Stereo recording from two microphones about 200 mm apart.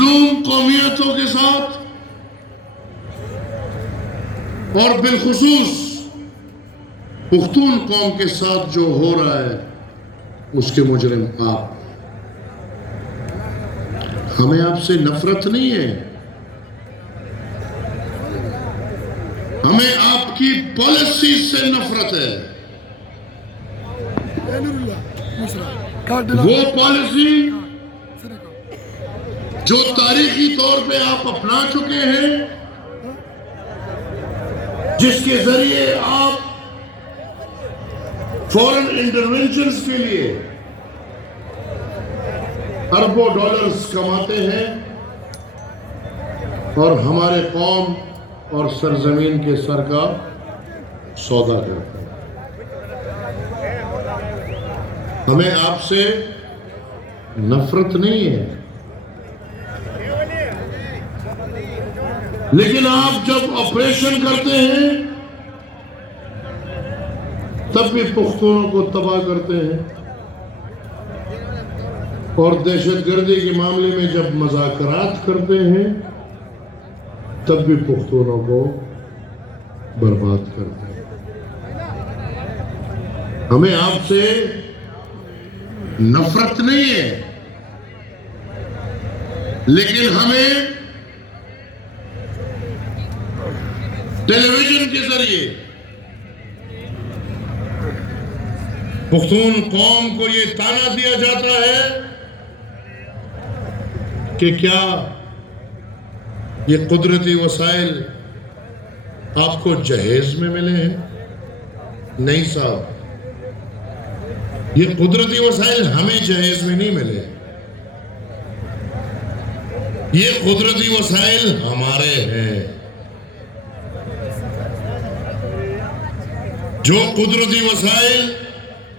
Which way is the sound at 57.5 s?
25° right (ahead or behind).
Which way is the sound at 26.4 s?
55° left (ahead or behind).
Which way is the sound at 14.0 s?
50° left (ahead or behind).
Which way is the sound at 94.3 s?
60° left (ahead or behind).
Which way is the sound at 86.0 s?
55° left (ahead or behind).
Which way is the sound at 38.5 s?
15° right (ahead or behind).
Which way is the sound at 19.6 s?
50° left (ahead or behind).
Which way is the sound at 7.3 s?
50° left (ahead or behind).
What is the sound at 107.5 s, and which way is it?
A man's voice, 50° left (ahead or behind).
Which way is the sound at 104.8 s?
40° left (ahead or behind).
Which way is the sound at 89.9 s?
60° left (ahead or behind).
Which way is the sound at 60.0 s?
45° right (ahead or behind).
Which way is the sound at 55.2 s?
40° right (ahead or behind).